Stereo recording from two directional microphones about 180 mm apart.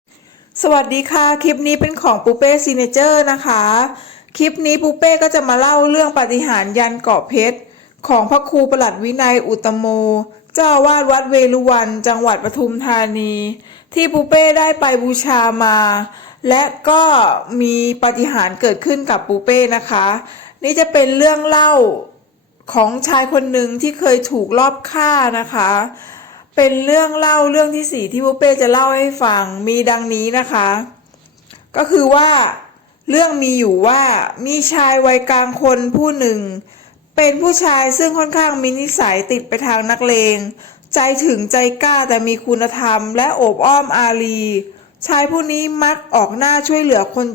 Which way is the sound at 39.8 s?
25° left (ahead or behind).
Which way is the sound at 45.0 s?
30° left (ahead or behind).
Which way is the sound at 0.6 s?
30° left (ahead or behind).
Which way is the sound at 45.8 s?
35° left (ahead or behind).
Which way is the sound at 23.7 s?
20° left (ahead or behind).